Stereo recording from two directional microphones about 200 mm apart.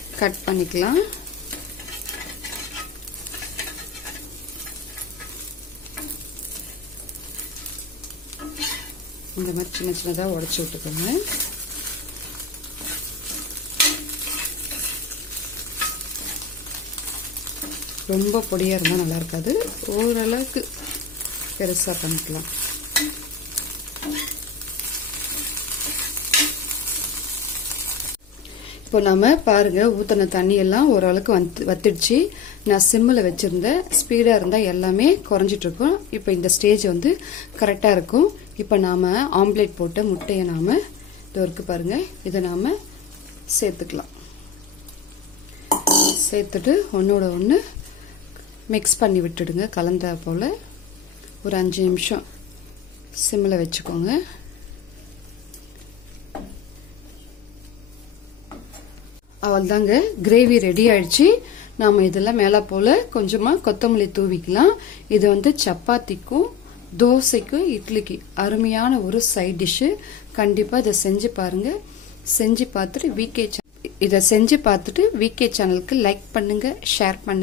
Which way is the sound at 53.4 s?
40° left (ahead or behind).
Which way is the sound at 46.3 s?
40° left (ahead or behind).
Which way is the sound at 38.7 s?
40° left (ahead or behind).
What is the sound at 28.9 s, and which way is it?
A woman's voice, 35° left (ahead or behind).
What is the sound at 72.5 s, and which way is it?
A woman's voice, 40° left (ahead or behind).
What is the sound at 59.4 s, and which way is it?
A woman's voice, 45° left (ahead or behind).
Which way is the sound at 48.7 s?
40° left (ahead or behind).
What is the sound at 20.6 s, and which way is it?
A woman's voice, 35° left (ahead or behind).